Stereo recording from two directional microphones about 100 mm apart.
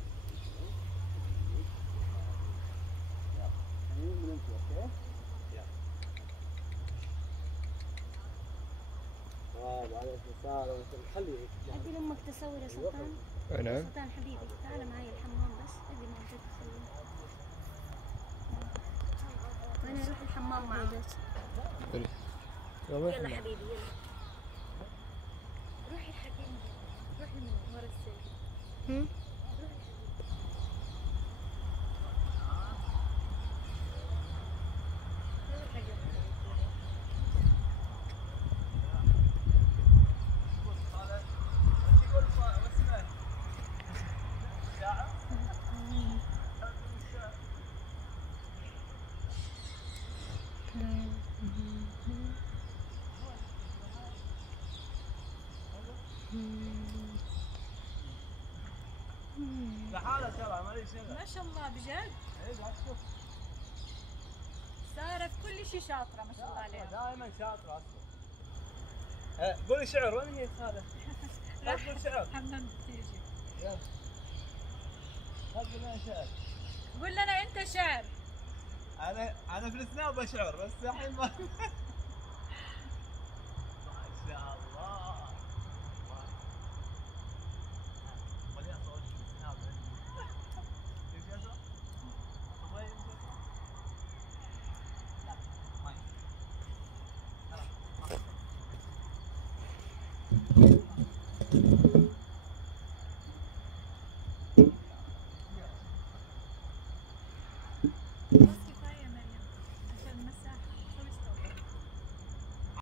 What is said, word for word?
حبي لأمك تصور يا سلطان. أنا؟ سلطان حبيبي تعال معي الحمام بس أدي ما تدخل. أنا أروح الحمام معك. يلا حبيبي يلا. روحي الحكيم روحي من ورا السيف. هم؟ لحالة ترى مالي شغل. ما شاء الله بجد. اي لا تشوف. سارة في كل شيء شاطرة ما شاء الله عليها. دائما شاطرة اصلا. أه قولي شعر وين هي سارة؟ لا تقول شعر. حمام تيجي. يلا. لا تقول لنا شعر. قول لنا أنت شعر. أنا أنا في الأثناء بشعر بس الحين ما. ما شاء الله. خلاص كفاية مريم عشان المساحة.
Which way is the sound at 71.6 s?
10° left (ahead or behind).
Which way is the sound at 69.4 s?
Centre (ahead or behind).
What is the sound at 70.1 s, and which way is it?
Speech, 20° left (ahead or behind).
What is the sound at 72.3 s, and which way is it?
Speech, 15° right (ahead or behind).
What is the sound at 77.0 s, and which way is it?
A man's voice, centre (ahead or behind).